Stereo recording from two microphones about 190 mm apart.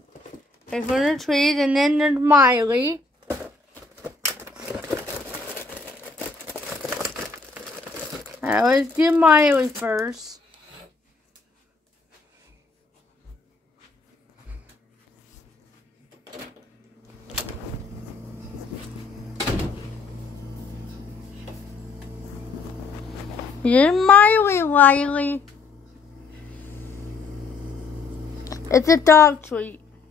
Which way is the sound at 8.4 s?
5° right (ahead or behind).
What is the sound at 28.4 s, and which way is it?
Speech, 15° left (ahead or behind).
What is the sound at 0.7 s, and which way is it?
A woman's voice, centre (ahead or behind).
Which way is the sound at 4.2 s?
15° right (ahead or behind).